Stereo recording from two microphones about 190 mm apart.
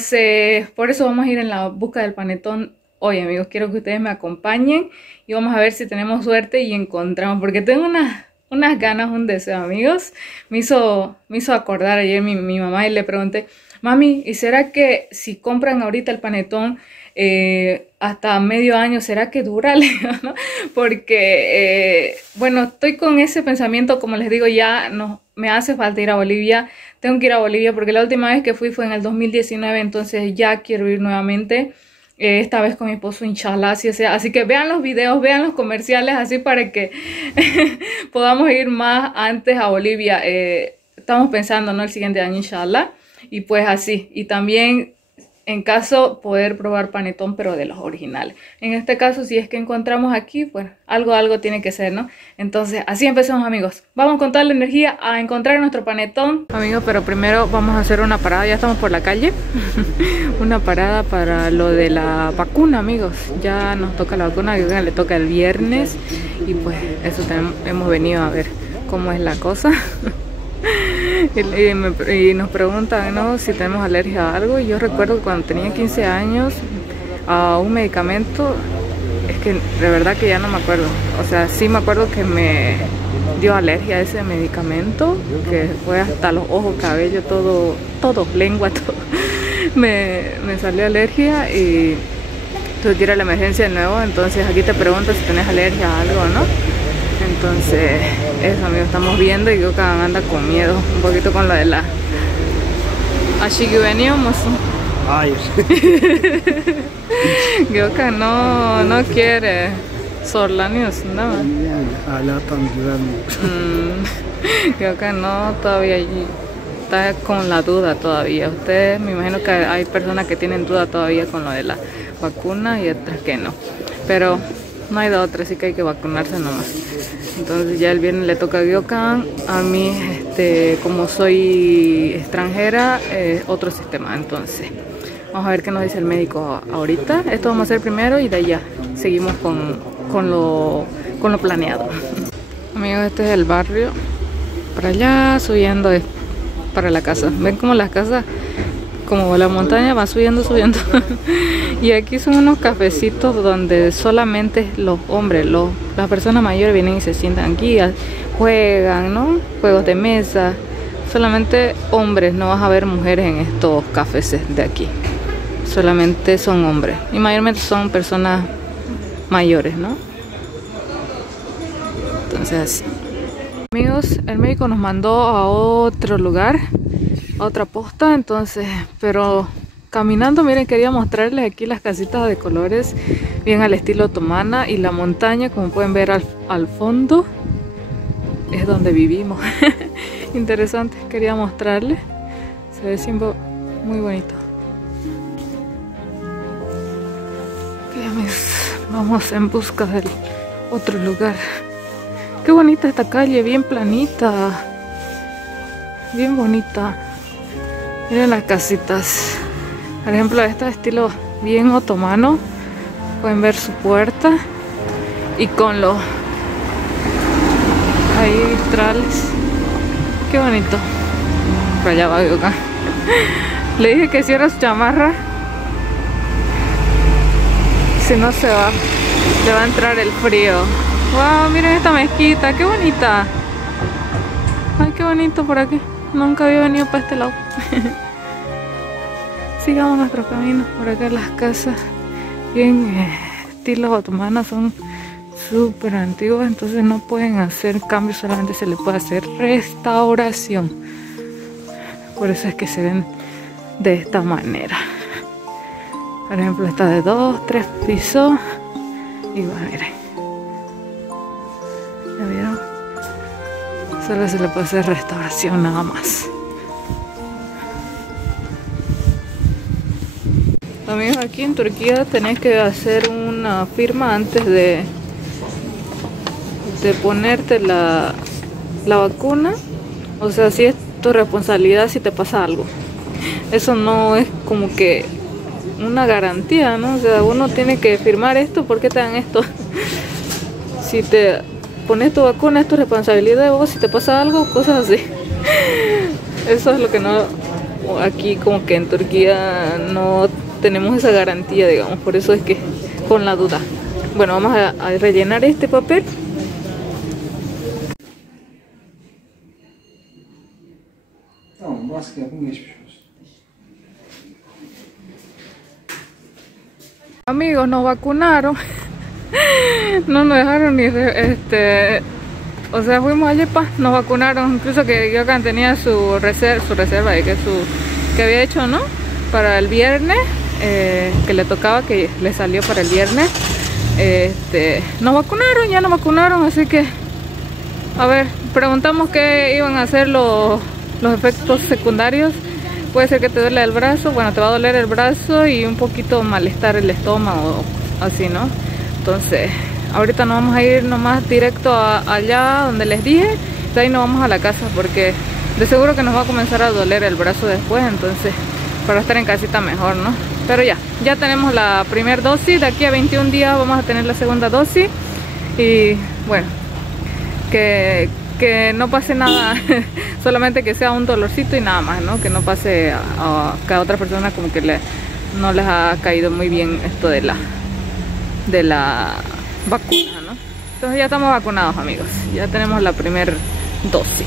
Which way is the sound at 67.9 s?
10° right (ahead or behind).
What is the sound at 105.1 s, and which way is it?
Speech, 25° right (ahead or behind).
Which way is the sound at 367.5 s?
10° right (ahead or behind).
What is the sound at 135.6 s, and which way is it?
Speech, 10° right (ahead or behind).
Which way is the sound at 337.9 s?
5° right (ahead or behind).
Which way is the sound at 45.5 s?
5° right (ahead or behind).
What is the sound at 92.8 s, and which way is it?
Speech, 10° right (ahead or behind).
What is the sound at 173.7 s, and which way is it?
Speech, centre (ahead or behind).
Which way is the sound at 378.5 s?
10° right (ahead or behind).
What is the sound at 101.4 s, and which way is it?
Speech, 10° right (ahead or behind).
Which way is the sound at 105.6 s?
5° right (ahead or behind).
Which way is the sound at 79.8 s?
5° right (ahead or behind).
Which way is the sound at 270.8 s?
Centre (ahead or behind).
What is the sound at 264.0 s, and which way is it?
Speech, centre (ahead or behind).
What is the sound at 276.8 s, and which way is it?
Speech, centre (ahead or behind).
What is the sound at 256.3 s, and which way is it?
Speech, 5° right (ahead or behind).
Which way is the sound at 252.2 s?
5° right (ahead or behind).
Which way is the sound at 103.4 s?
5° right (ahead or behind).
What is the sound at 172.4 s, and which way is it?
Speech, centre (ahead or behind).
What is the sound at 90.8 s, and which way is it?
Speech, 5° right (ahead or behind).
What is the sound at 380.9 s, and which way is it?
Speech, 5° right (ahead or behind).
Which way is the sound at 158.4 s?
5° right (ahead or behind).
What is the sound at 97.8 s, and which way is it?
Speech, 5° right (ahead or behind).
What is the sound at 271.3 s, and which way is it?
Speech, centre (ahead or behind).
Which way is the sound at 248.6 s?
5° right (ahead or behind).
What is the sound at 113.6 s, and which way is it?
Speech, centre (ahead or behind).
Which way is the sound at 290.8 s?
Centre (ahead or behind).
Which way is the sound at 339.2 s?
5° right (ahead or behind).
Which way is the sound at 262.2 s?
5° right (ahead or behind).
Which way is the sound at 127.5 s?
5° right (ahead or behind).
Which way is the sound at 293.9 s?
Centre (ahead or behind).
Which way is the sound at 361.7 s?
5° right (ahead or behind).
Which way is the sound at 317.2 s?
5° right (ahead or behind).